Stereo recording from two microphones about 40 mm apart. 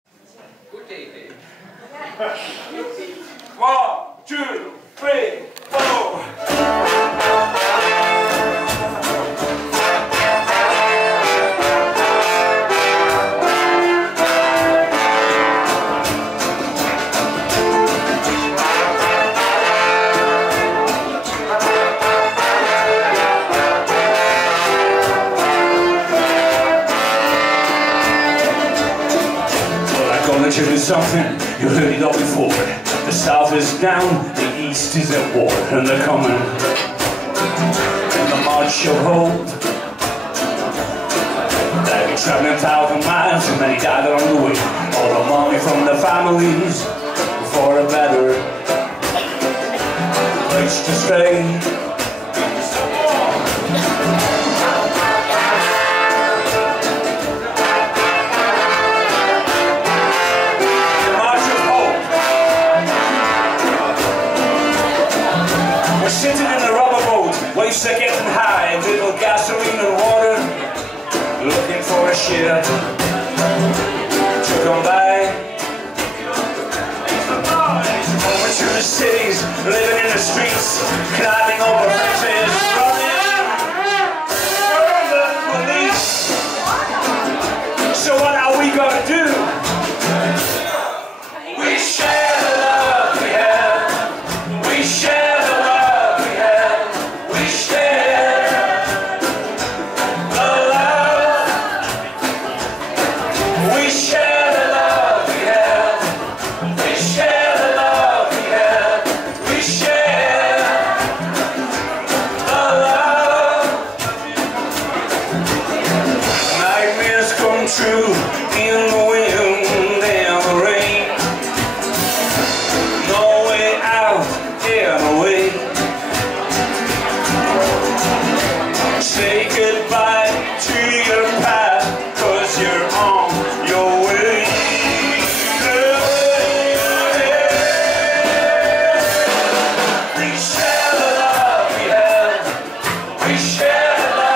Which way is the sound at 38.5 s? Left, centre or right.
Centre.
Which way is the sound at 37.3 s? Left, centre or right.
Centre.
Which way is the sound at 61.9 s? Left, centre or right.
Centre.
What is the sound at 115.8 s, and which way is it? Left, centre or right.
Music, centre.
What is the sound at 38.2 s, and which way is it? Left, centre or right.
Music, left.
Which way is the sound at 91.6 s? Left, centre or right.
Centre.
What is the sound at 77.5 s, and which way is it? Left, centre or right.
Music, centre.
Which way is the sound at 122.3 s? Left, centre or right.
Centre.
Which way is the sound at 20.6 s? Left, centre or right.
Centre.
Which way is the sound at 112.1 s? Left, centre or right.
Centre.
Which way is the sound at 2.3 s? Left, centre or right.
Centre.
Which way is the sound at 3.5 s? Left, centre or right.
Centre.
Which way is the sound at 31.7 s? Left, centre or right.
Centre.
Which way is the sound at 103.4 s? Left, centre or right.
Centre.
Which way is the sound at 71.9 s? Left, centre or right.
Centre.